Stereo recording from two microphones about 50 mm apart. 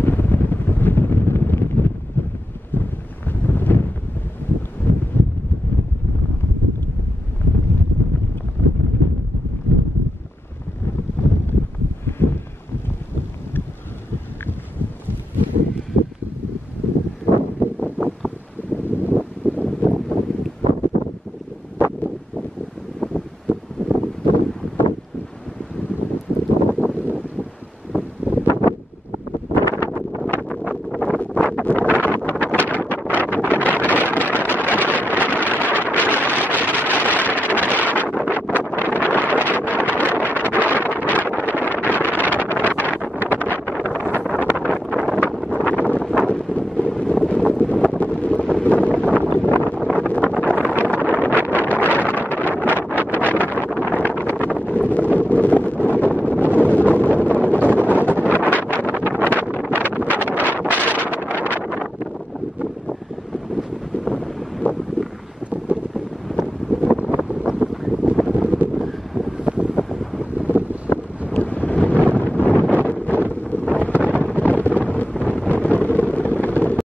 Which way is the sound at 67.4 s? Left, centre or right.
Centre.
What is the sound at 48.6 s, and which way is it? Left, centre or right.
Wind noise, left.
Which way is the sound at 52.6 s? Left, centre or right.
Right.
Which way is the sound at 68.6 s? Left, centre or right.
Right.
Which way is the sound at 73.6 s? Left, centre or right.
Left.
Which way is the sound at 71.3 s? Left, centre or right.
Left.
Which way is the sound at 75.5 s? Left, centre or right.
Left.